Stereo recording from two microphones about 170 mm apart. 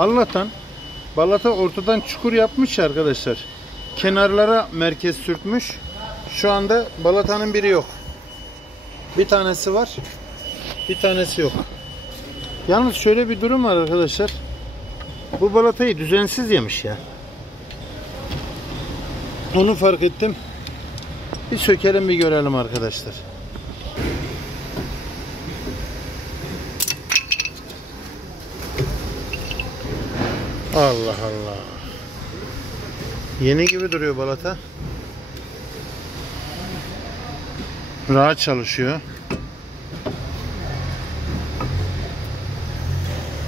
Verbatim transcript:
Allah'tan balata ortadan çukur yapmış arkadaşlar. Kenarlara merkez sürtmüş. Şu anda balatanın biri yok. Bir tanesi var. Bir tanesi yok. Yalnız şöyle bir durum var arkadaşlar. Bu balatayı düzensiz yemiş ya. Onu fark ettim. Bir sökelim bir görelim arkadaşlar. Allah Allah. Yeni gibi duruyor balata. Rahat çalışıyor.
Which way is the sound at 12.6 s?
30° left (ahead or behind).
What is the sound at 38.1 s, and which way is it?
Speech, 10° left (ahead or behind).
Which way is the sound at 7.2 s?
10° left (ahead or behind).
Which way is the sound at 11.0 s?
40° left (ahead or behind).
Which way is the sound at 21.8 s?
30° left (ahead or behind).